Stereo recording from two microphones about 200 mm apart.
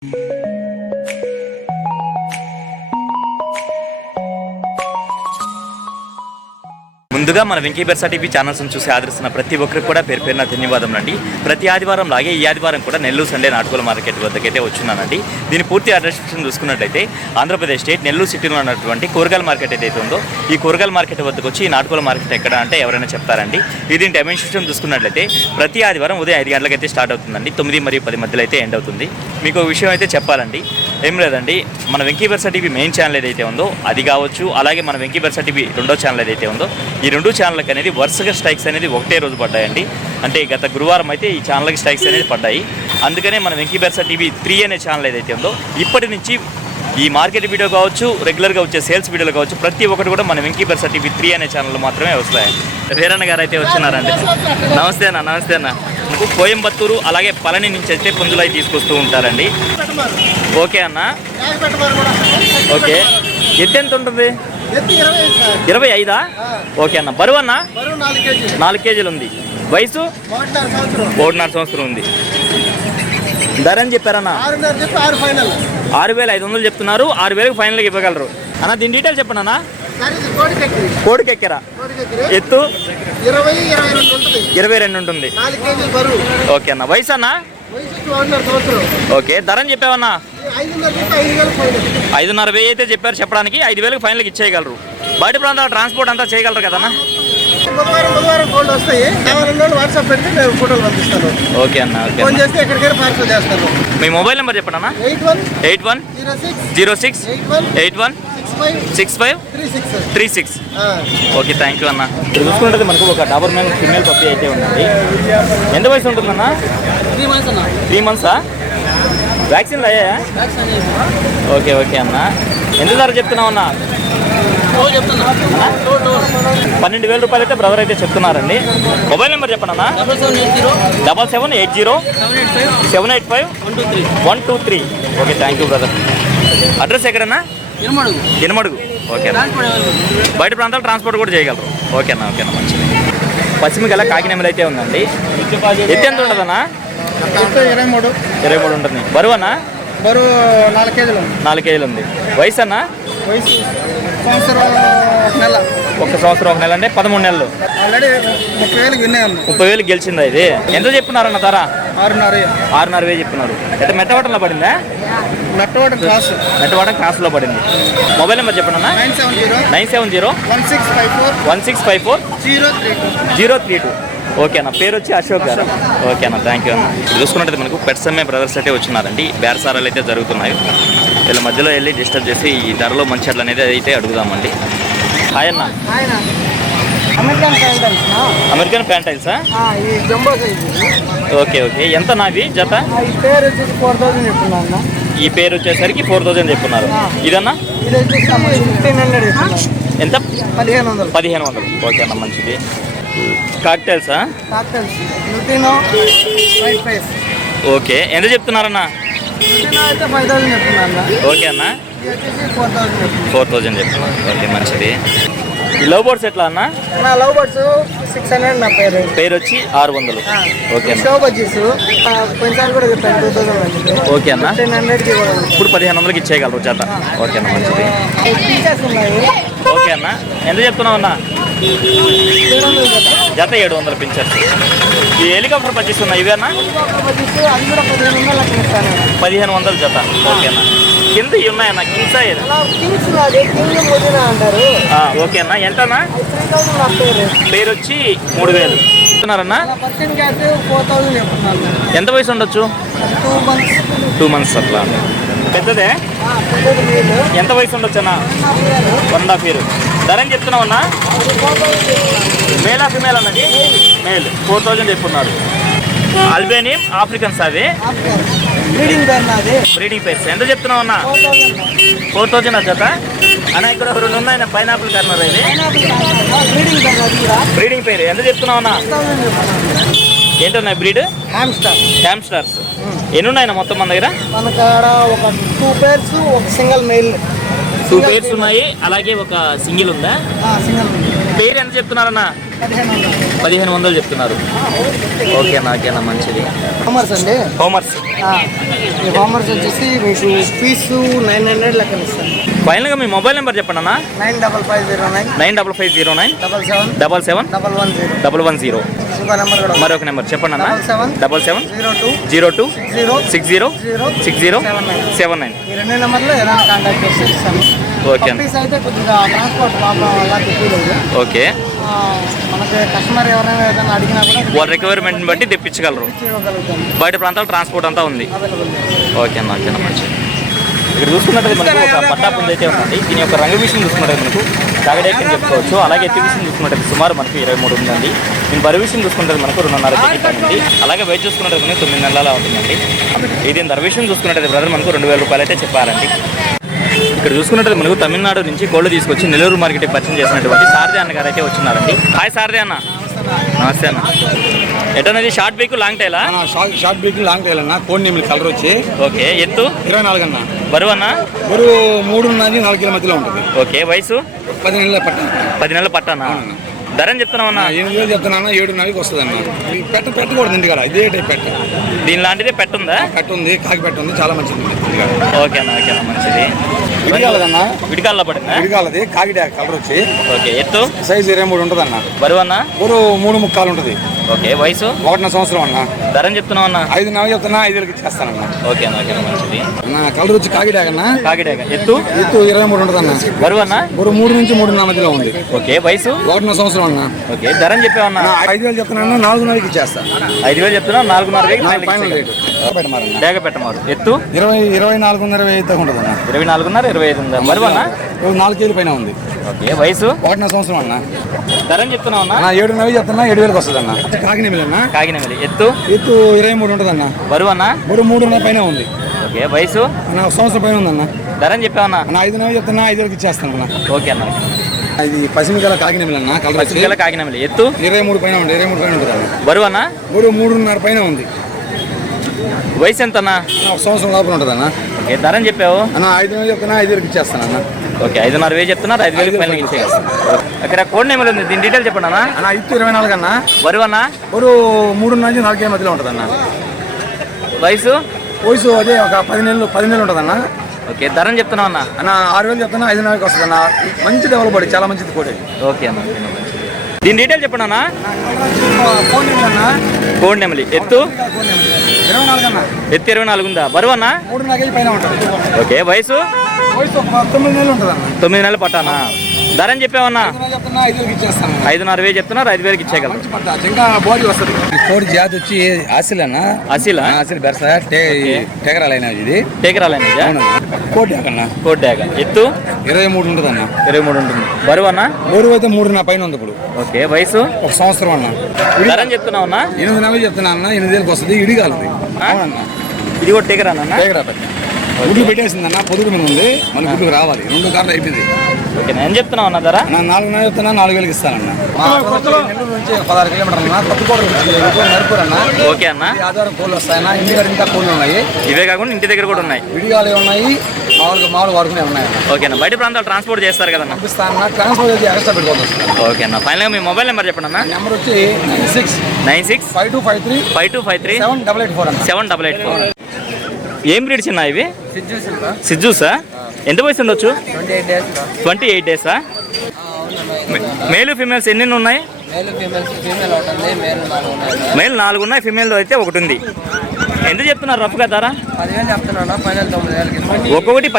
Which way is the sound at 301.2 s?
35° right (ahead or behind).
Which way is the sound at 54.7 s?
5° right (ahead or behind).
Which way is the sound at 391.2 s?
5° right (ahead or behind).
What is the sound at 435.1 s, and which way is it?
Speech, 5° right (ahead or behind).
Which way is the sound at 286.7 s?
35° right (ahead or behind).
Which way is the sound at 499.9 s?
40° left (ahead or behind).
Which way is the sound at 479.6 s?
Centre (ahead or behind).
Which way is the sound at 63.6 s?
10° left (ahead or behind).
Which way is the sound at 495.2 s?
40° left (ahead or behind).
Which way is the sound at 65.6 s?
10° left (ahead or behind).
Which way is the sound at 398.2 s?
15° left (ahead or behind).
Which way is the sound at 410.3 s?
45° left (ahead or behind).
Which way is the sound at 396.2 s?
30° left (ahead or behind).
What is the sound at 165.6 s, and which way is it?
Speech, 50° left (ahead or behind).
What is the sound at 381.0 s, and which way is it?
A man's voice, 15° right (ahead or behind).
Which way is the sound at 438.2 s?
5° right (ahead or behind).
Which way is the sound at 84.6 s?
15° left (ahead or behind).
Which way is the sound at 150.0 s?
50° left (ahead or behind).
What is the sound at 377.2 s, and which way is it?
Speech, 20° right (ahead or behind).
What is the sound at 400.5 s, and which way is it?
A man's voice, 10° right (ahead or behind).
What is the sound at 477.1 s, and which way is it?
Speech, 50° left (ahead or behind).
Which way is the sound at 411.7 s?
15° right (ahead or behind).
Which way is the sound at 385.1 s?
10° right (ahead or behind).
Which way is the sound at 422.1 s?
40° right (ahead or behind).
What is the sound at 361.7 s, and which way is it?
A man's voice, 40° right (ahead or behind).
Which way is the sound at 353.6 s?
5° right (ahead or behind).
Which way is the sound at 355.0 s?
Centre (ahead or behind).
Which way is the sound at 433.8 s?
30° left (ahead or behind).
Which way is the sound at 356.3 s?
40° right (ahead or behind).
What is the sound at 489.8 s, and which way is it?
Speech, 55° left (ahead or behind).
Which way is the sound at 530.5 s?
5° right (ahead or behind).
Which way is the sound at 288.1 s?
25° left (ahead or behind).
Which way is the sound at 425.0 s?
15° left (ahead or behind).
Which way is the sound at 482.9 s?
50° left (ahead or behind).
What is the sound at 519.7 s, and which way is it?
Speech, 25° right (ahead or behind).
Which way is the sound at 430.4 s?
50° left (ahead or behind).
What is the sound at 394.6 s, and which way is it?
Speech, 25° left (ahead or behind).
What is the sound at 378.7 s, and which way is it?
A man's voice, 15° right (ahead or behind).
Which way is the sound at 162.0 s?
55° left (ahead or behind).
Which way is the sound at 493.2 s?
10° right (ahead or behind).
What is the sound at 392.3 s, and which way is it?
Speech, 20° left (ahead or behind).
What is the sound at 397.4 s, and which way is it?
A man's voice, 5° right (ahead or behind).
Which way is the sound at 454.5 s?
5° left (ahead or behind).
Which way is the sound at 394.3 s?
50° left (ahead or behind).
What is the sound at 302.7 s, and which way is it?
Speech, centre (ahead or behind).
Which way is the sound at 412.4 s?
Centre (ahead or behind).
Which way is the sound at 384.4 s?
5° left (ahead or behind).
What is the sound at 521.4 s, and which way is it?
Speech, 20° right (ahead or behind).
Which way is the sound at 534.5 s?
10° right (ahead or behind).